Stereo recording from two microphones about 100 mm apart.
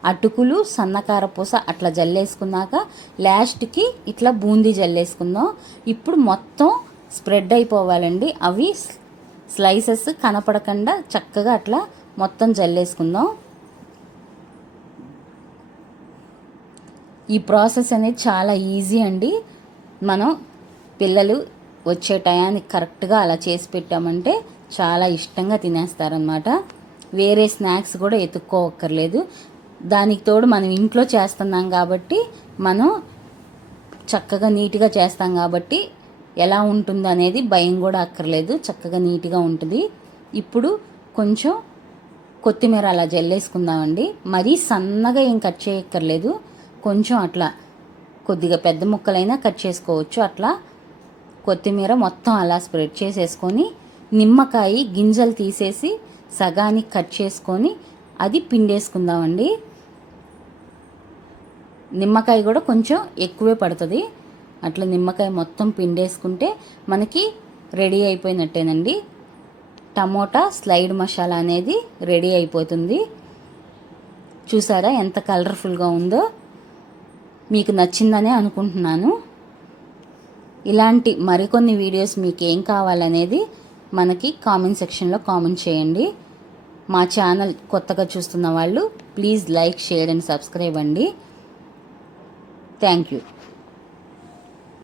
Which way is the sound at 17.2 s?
45° right (ahead or behind).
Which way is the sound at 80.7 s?
35° right (ahead or behind).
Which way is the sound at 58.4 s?
30° right (ahead or behind).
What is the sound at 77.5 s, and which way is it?
A woman's voice, 40° right (ahead or behind).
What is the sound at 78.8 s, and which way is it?
A woman's voice, 40° right (ahead or behind).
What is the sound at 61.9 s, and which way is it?
Speech, 30° right (ahead or behind).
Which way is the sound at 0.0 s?
40° right (ahead or behind).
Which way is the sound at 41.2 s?
45° right (ahead or behind).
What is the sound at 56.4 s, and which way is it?
Speech, 40° right (ahead or behind).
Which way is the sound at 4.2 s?
45° right (ahead or behind).